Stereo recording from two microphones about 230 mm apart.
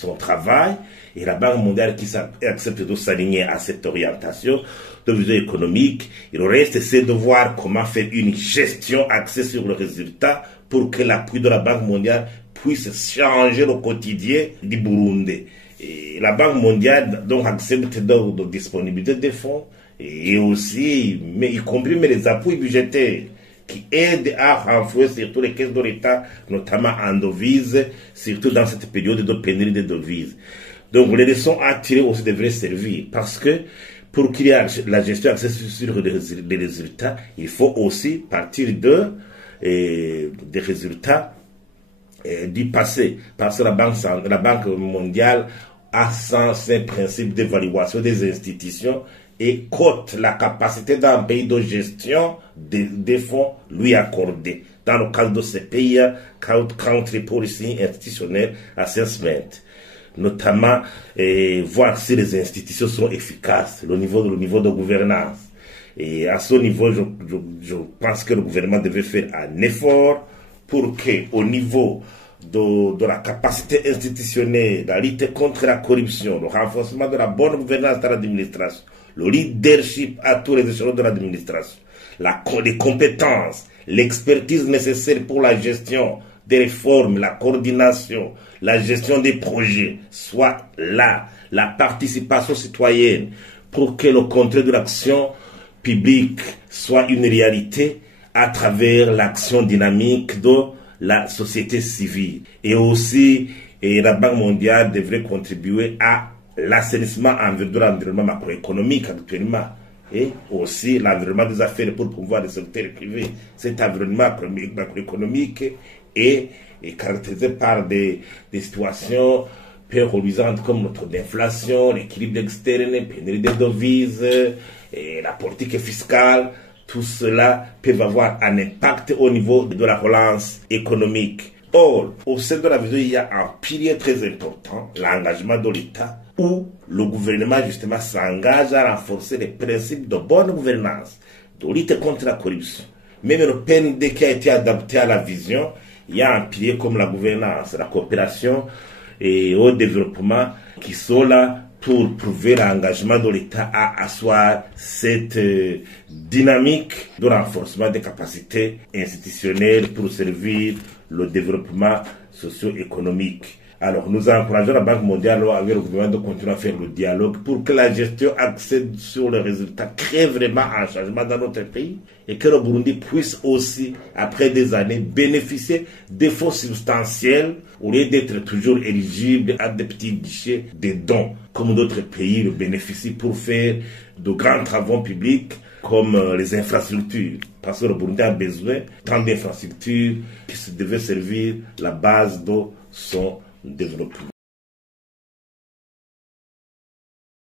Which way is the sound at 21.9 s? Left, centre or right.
Left.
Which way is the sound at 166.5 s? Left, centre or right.
Left.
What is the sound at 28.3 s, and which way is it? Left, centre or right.
Speech, left.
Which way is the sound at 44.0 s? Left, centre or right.
Left.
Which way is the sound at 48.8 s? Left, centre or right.
Left.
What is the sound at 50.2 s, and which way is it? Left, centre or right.
Speech, left.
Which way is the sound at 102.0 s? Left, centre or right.
Left.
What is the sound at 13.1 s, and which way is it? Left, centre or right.
Speech, left.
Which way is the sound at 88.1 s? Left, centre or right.
Left.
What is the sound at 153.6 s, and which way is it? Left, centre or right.
Speech, left.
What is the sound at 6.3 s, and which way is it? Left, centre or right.
Speech, left.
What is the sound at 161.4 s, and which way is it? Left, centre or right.
Speech, left.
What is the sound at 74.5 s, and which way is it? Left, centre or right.
Speech, left.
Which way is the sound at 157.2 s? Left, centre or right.
Left.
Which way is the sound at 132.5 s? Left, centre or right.
Left.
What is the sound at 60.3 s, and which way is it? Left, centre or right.
Speech, left.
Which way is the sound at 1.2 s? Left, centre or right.
Left.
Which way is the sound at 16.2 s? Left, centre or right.
Left.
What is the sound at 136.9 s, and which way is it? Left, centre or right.
A man's voice, left.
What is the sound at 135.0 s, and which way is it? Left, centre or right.
A man's voice, left.